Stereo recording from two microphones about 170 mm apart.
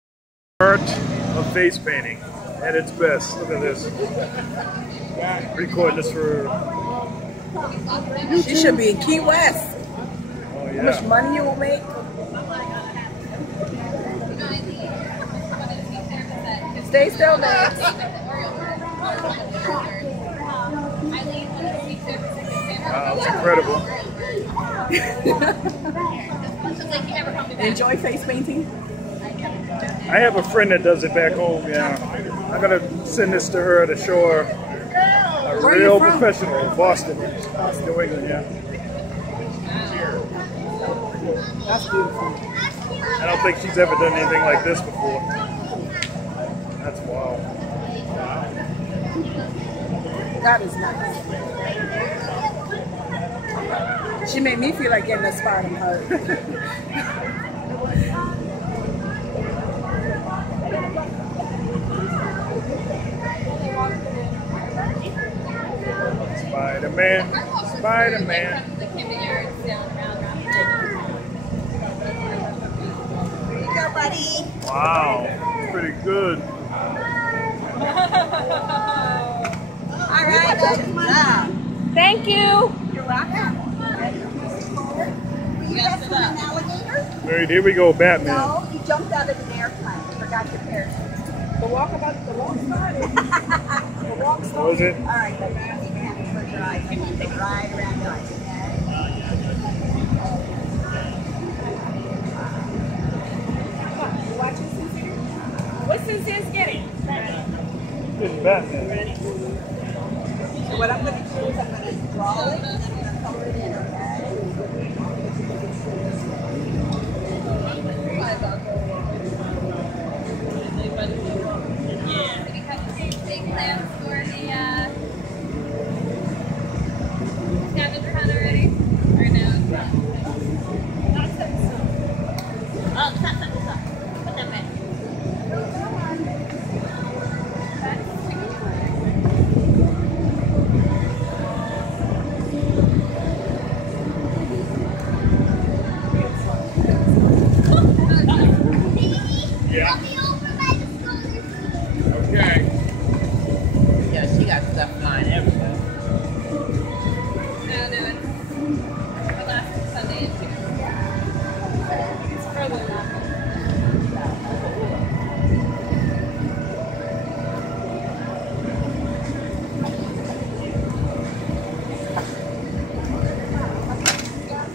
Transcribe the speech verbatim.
Art of face painting at its best. Look at this. Recording this for YouTube. She should be in Key West. Oh, yeah. How much money you will make? Stay still, Max. Wow, it's incredible. Enjoy face painting? I have a friend that does it back home, yeah. I'm going to send this to her to show her a Where real professional. Boston. Boston, New England, yeah. That's beautiful. I don't think she's ever done anything like this before. That's wild. That is nice. She made me feel like getting a spot on her. Spider-Man, Spider-Man. Here you go, buddy. Wow, pretty good. All right, good job. Thank you. You're welcome. Were you guys from an alligator? Right, here we go, Batman. No, you jumped out of an airplane. You forgot your parachute. The walk about the walk started. The walk started. What was it? All right, then you need to have it for your eyes. You need to ride around your eyes. You watching Sincere? What's Sincere's getting? It's Batman. Ready? So what I'm going to do is I'm going to draw it and I'm going to color it in, okay? Yeah. Did you cut the same thing plans for the uh, scavenger hunt already? Or no? It's not. Not set stuff. Oh, it's not set stuff. Put them in. Yeah. Okay. Yeah, she got stuff flying everywhere. No, no, it's the last Sunday in June. It's further than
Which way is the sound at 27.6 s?
55° left (ahead or behind).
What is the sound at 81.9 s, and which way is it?
Speech, 50° left (ahead or behind).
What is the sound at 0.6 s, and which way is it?
Speech, 5° left (ahead or behind).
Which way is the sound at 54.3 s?
65° left (ahead or behind).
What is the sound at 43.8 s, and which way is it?
Speech, 10° left (ahead or behind).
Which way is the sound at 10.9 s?
70° left (ahead or behind).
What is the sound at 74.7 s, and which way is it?
Speech, centre (ahead or behind).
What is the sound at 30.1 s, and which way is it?
Speech, 5° left (ahead or behind).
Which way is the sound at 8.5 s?
65° left (ahead or behind).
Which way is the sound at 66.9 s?
5° left (ahead or behind).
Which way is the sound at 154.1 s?
45° right (ahead or behind).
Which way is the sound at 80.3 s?
30° left (ahead or behind).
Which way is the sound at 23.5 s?
Centre (ahead or behind).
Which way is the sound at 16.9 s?
65° left (ahead or behind).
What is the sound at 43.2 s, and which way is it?
Speech, 10° left (ahead or behind).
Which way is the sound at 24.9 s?
65° left (ahead or behind).